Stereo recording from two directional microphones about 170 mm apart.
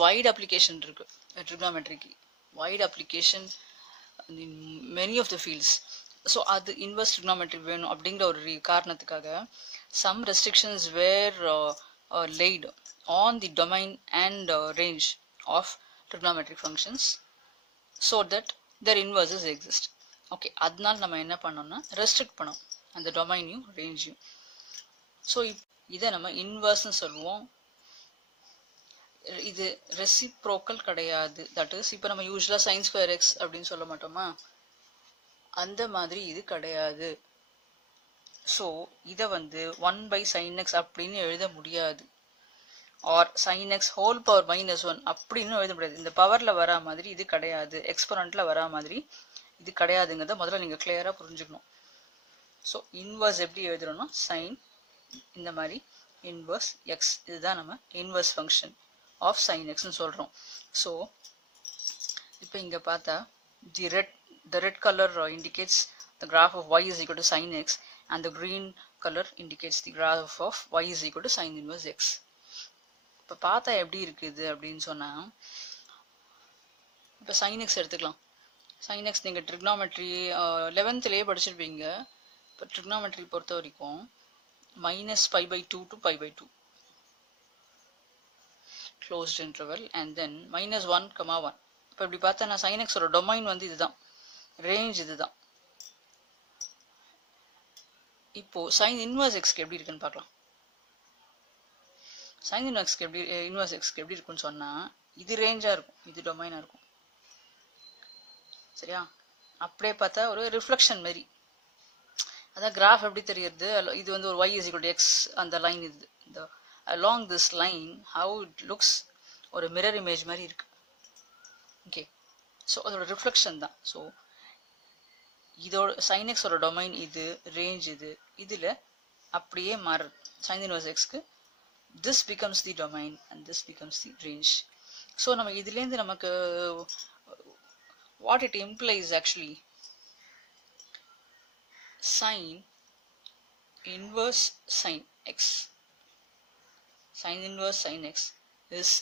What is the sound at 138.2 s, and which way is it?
Speech, 30° right (ahead or behind).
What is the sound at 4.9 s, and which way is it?
A man's voice, 30° right (ahead or behind).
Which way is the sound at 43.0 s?
20° right (ahead or behind).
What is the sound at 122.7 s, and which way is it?
Speech, 25° right (ahead or behind).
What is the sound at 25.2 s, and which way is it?
Speech, 25° right (ahead or behind).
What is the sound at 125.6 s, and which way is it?
Speech, 25° right (ahead or behind).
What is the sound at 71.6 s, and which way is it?
Speech, 35° right (ahead or behind).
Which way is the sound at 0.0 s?
30° right (ahead or behind).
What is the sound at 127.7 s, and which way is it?
Speech, 20° right (ahead or behind).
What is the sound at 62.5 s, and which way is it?
Speech, 20° right (ahead or behind).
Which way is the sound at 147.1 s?
35° right (ahead or behind).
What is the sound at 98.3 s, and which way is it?
Speech, 30° right (ahead or behind).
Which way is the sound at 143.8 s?
35° right (ahead or behind).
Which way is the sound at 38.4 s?
15° right (ahead or behind).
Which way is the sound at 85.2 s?
25° right (ahead or behind).